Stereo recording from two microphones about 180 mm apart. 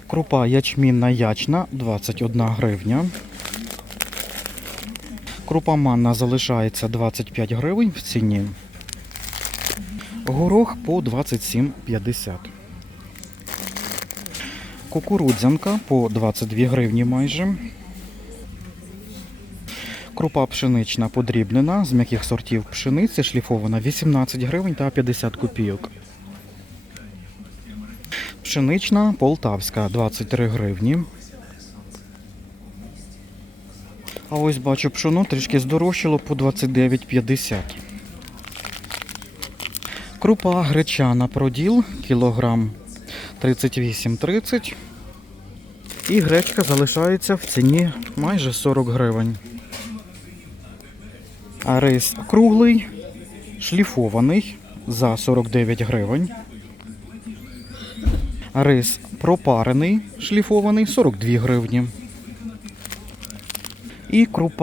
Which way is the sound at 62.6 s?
55° left (ahead or behind).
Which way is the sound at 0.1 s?
5° left (ahead or behind).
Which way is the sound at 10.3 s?
10° right (ahead or behind).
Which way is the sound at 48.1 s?
Centre (ahead or behind).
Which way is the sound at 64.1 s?
5° left (ahead or behind).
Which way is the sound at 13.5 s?
60° left (ahead or behind).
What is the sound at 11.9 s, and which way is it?
Speech, 20° right (ahead or behind).